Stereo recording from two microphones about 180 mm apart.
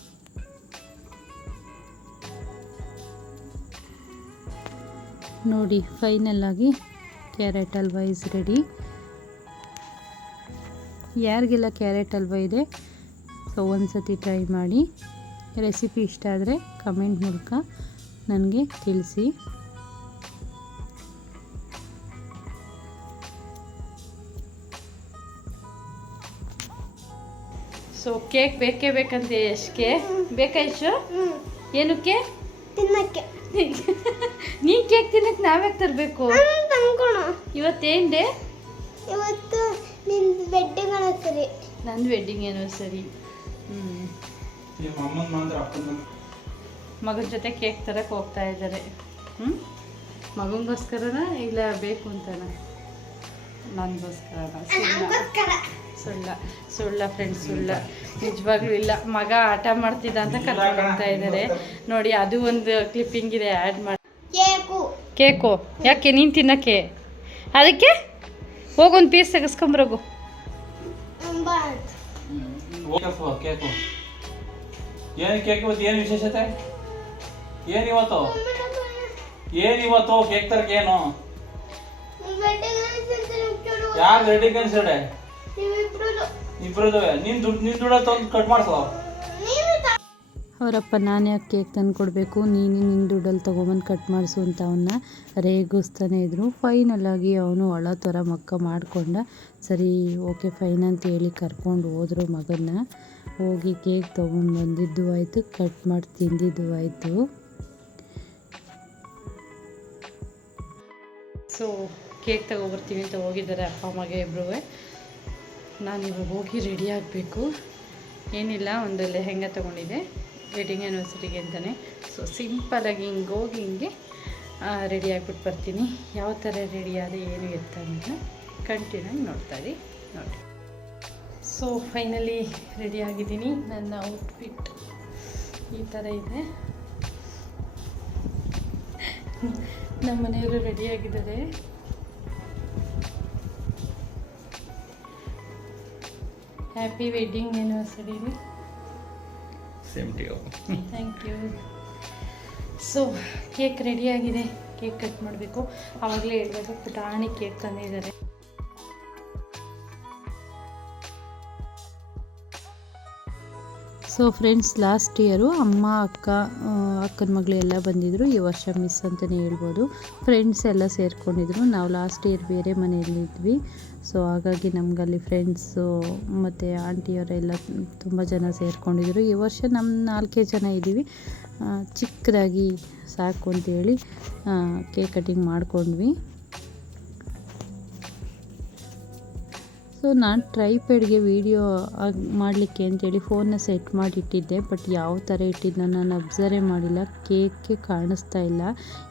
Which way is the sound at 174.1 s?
15° left (ahead or behind).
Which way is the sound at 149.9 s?
15° right (ahead or behind).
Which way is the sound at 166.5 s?
Centre (ahead or behind).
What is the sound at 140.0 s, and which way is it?
Speech, 10° right (ahead or behind).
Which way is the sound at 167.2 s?
25° left (ahead or behind).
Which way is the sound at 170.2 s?
20° left (ahead or behind).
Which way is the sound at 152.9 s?
Centre (ahead or behind).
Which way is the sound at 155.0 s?
5° right (ahead or behind).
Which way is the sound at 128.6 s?
5° right (ahead or behind).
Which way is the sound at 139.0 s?
15° right (ahead or behind).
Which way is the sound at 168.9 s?
5° right (ahead or behind).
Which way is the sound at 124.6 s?
5° right (ahead or behind).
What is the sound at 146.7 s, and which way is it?
A woman's voice, 10° left (ahead or behind).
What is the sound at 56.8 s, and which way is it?
A man's voice, centre (ahead or behind).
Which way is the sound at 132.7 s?
5° right (ahead or behind).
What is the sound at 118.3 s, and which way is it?
A woman's voice, centre (ahead or behind).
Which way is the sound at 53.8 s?
10° left (ahead or behind).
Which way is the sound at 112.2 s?
Centre (ahead or behind).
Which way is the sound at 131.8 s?
5° right (ahead or behind).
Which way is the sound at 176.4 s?
15° left (ahead or behind).